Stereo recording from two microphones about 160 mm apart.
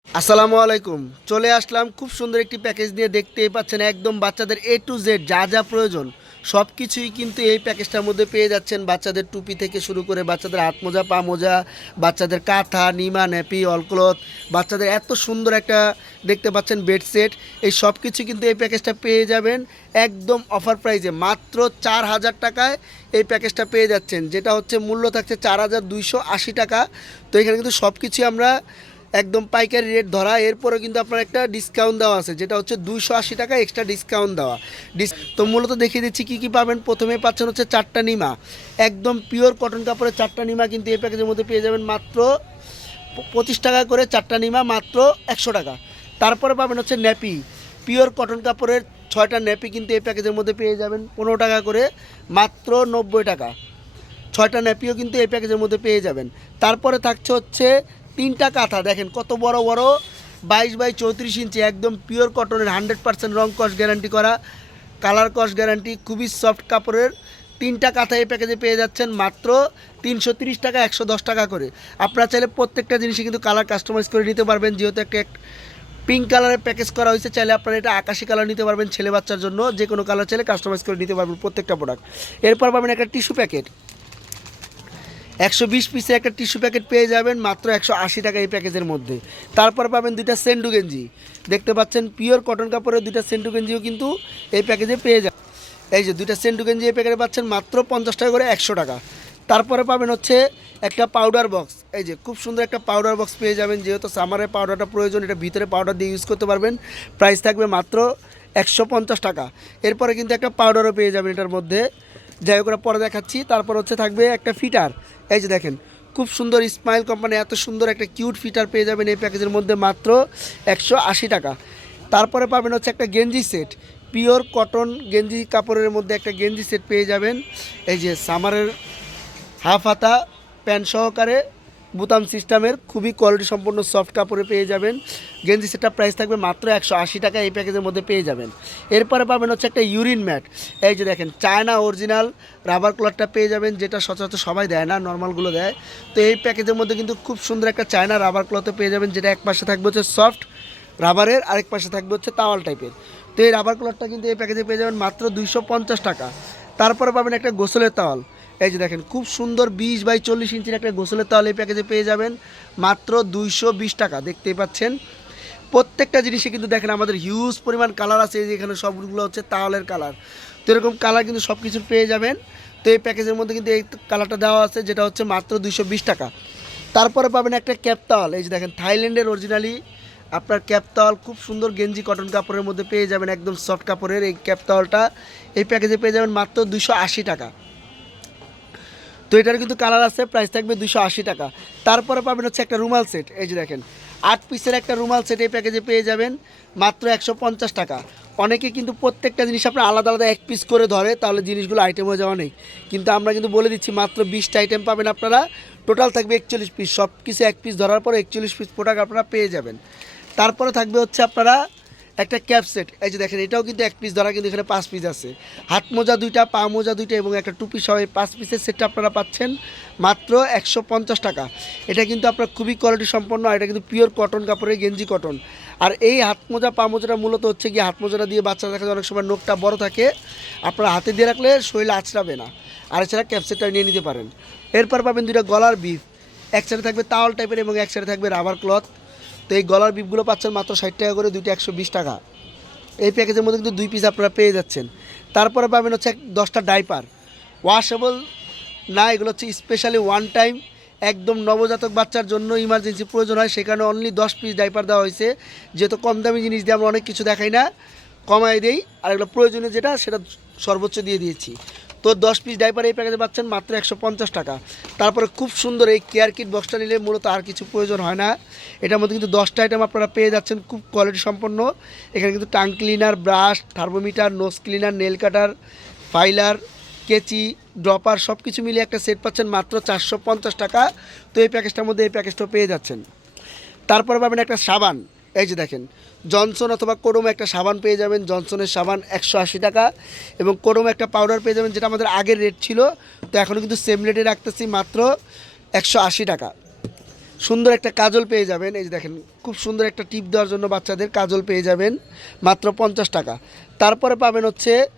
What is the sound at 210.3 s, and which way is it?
Speech, 15° right (ahead or behind).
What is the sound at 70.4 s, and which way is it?
Speech, 10° left (ahead or behind).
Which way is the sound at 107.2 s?
10° right (ahead or behind).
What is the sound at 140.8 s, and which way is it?
A man's voice, 10° right (ahead or behind).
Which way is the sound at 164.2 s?
5° right (ahead or behind).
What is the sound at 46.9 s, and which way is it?
Speech, 5° right (ahead or behind).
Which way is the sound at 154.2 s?
20° right (ahead or behind).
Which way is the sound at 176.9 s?
25° right (ahead or behind).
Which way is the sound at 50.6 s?
20° right (ahead or behind).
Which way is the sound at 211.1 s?
15° right (ahead or behind).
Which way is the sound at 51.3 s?
Centre (ahead or behind).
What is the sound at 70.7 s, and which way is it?
Speech, centre (ahead or behind).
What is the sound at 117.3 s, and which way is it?
Speech, centre (ahead or behind).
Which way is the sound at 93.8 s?
Centre (ahead or behind).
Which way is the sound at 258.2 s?
5° right (ahead or behind).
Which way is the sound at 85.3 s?
Centre (ahead or behind).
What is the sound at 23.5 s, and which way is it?
Speech, centre (ahead or behind).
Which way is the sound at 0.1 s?
Centre (ahead or behind).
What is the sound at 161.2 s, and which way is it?
Speech, centre (ahead or behind).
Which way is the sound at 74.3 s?
Centre (ahead or behind).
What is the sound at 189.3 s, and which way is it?
Speech, 5° right (ahead or behind).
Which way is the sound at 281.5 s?
5° right (ahead or behind).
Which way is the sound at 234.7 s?
15° right (ahead or behind).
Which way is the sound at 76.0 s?
5° right (ahead or behind).